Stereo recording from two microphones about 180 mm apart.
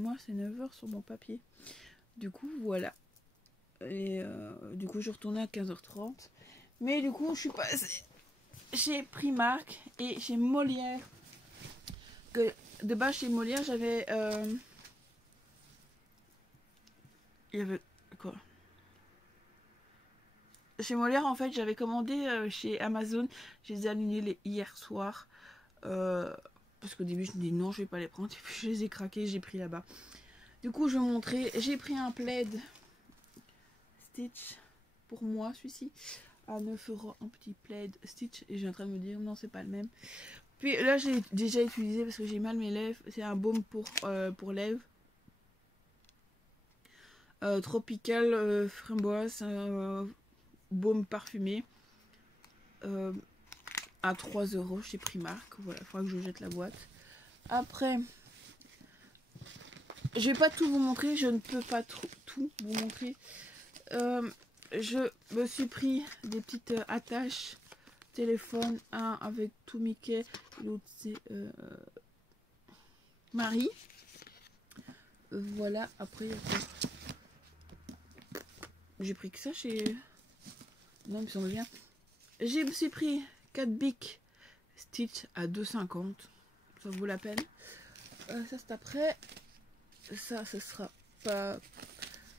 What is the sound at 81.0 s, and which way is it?
Speech, 85° right.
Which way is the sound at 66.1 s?
15° left (ahead or behind).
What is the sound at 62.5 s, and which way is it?
Speech, 40° right (ahead or behind).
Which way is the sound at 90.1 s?
10° right (ahead or behind).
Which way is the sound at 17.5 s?
Centre (ahead or behind).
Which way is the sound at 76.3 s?
75° right (ahead or behind).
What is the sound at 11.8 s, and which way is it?
Speech, 15° right (ahead or behind).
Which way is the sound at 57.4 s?
15° right (ahead or behind).